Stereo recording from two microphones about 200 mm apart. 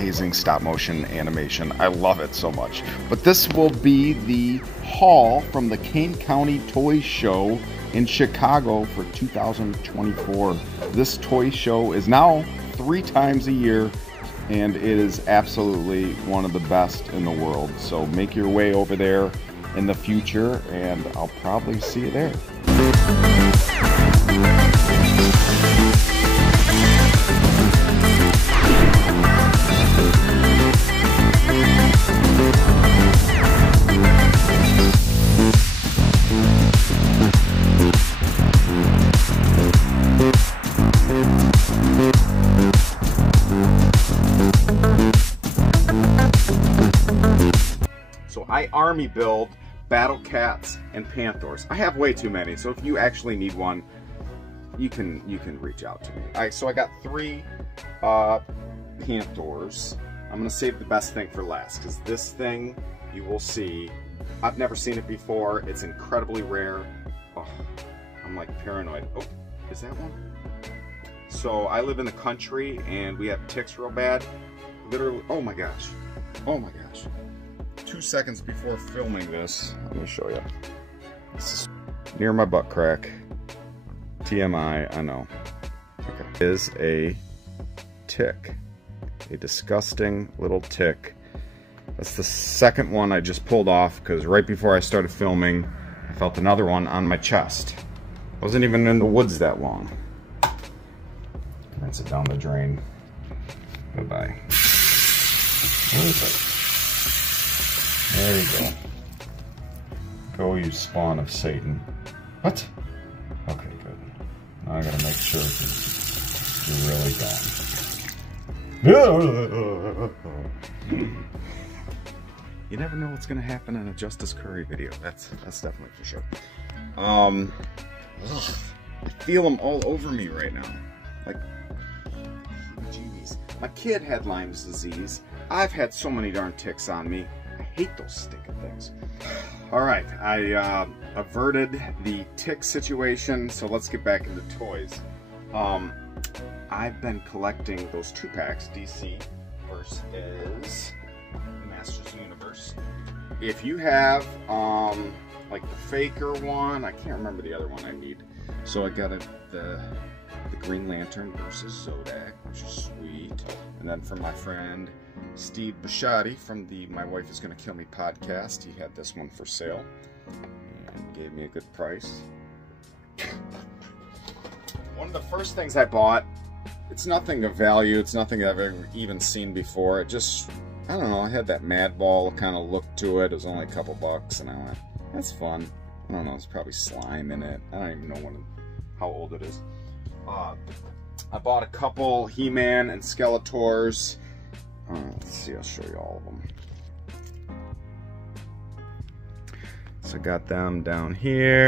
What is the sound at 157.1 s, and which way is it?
Speech, 15° right (ahead or behind).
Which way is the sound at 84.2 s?
10° right (ahead or behind).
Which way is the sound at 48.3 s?
5° right (ahead or behind).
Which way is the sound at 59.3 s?
20° right (ahead or behind).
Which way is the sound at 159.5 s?
30° right (ahead or behind).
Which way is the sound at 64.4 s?
15° right (ahead or behind).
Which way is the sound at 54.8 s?
10° right (ahead or behind).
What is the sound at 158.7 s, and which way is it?
Speech, 30° right (ahead or behind).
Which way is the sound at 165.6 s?
40° right (ahead or behind).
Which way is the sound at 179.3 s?
35° right (ahead or behind).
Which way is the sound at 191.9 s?
Centre (ahead or behind).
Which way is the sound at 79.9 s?
Centre (ahead or behind).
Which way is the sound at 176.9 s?
25° right (ahead or behind).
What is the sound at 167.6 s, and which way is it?
Speech, 40° right (ahead or behind).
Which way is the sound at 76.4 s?
30° right (ahead or behind).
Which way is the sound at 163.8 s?
30° right (ahead or behind).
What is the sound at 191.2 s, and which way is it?
Speech, 20° left (ahead or behind).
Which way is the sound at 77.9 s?
40° right (ahead or behind).